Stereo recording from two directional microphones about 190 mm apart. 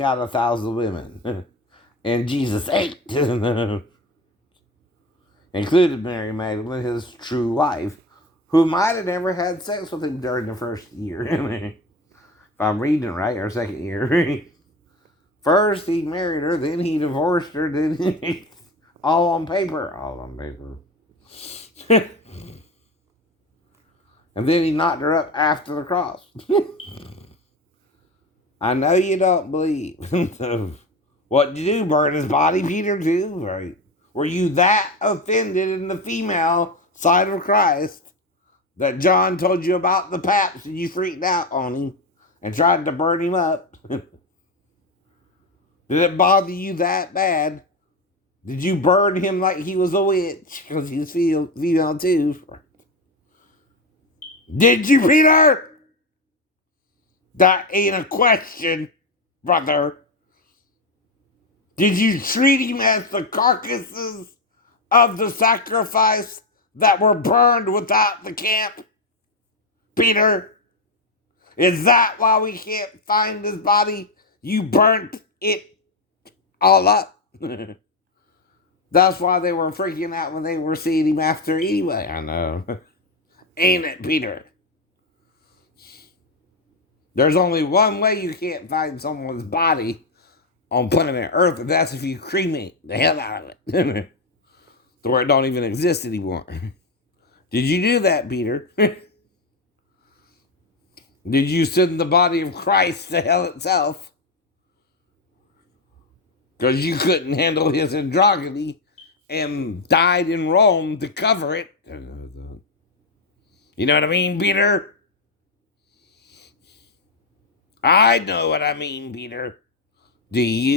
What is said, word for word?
out a thousand women. And Jesus ate. Included Mary Magdalene, his true wife, who might have never had sex with him during the first year. If I'm reading it right, or second year. First he married her, then he divorced her, then he... all on paper. All on paper. And then he knocked her up after the cross. I know you don't believe. What did you do? Burn his body, Peter, too? Right? Were you that offended in the female side of Christ that John told you about the paps and you freaked out on him and tried to burn him up? Did it bother you that bad? Did you burn him like he was a witch because he's female too? Did you, Peter? That ain't a question, brother. Did you treat him as the carcasses of the sacrifice that were burned without the camp? Peter, is that why we can't find his body? You burnt it all up. That's why they were freaking out when they were seeing him after anyway. I know. Ain't it, Peter? There's only one way you can't find someone's body on planet Earth, and that's if you cremate the hell out of it. To where it don't even exist anymore. Did you do that, Peter? Did you send the body of Christ to hell itself? Because you couldn't handle his androgyny and died in Rome to cover it. You know what I mean, Peter? I know what I mean, Peter. Do you?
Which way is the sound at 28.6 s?
35° left (ahead or behind).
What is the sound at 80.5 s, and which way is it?
Speech, 50° left (ahead or behind).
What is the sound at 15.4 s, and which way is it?
Speech, 25° left (ahead or behind).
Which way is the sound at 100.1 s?
55° left (ahead or behind).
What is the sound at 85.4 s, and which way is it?
Snort, 55° left (ahead or behind).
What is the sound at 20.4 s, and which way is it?
Speech, 20° left (ahead or behind).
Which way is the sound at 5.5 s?
25° left (ahead or behind).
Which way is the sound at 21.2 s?
30° left (ahead or behind).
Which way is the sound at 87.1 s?
55° left (ahead or behind).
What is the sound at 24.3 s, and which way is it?
Speech, 30° left (ahead or behind).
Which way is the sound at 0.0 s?
25° left (ahead or behind).